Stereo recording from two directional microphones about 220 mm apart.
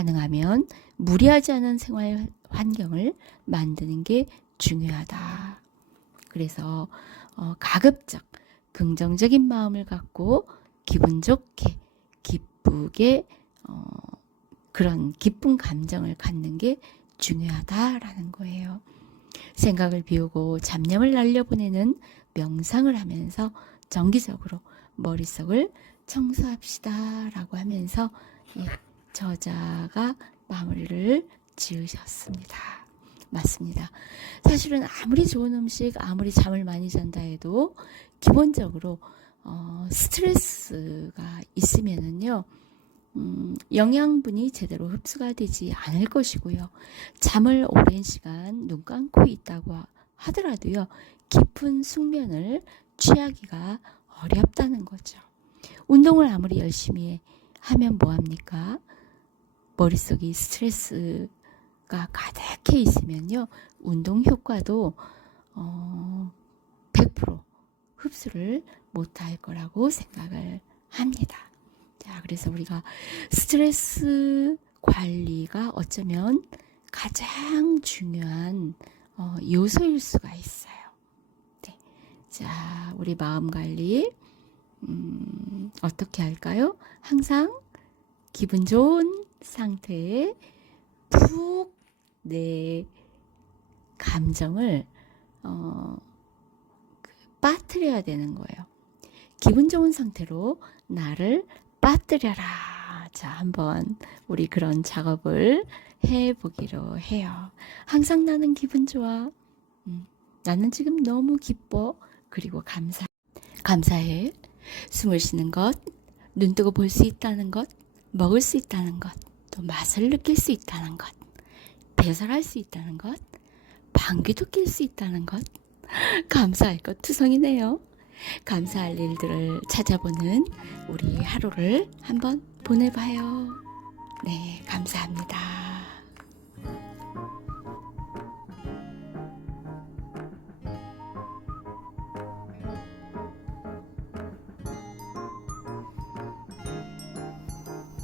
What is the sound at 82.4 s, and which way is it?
Speech, 45° right (ahead or behind).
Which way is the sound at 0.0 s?
50° right (ahead or behind).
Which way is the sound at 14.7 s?
50° right (ahead or behind).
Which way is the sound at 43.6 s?
45° right (ahead or behind).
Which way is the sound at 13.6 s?
45° right (ahead or behind).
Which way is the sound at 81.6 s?
45° right (ahead or behind).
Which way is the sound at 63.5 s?
45° right (ahead or behind).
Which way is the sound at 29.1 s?
50° right (ahead or behind).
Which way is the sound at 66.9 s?
45° right (ahead or behind).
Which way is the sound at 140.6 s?
Centre (ahead or behind).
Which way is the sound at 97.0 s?
45° right (ahead or behind).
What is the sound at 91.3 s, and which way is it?
A woman's voice, 45° right (ahead or behind).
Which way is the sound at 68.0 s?
45° right (ahead or behind).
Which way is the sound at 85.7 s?
45° right (ahead or behind).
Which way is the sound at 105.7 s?
45° right (ahead or behind).